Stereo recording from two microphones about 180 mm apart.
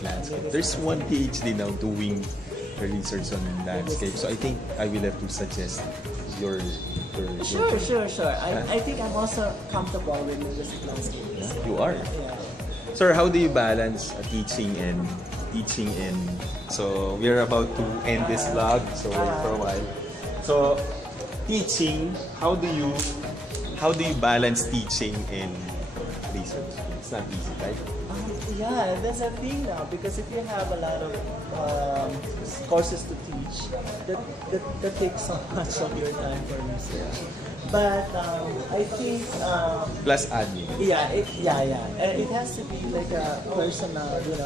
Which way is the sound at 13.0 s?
5° left (ahead or behind).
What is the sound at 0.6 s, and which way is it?
Speech, centre (ahead or behind).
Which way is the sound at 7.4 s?
25° right (ahead or behind).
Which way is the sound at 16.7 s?
5° left (ahead or behind).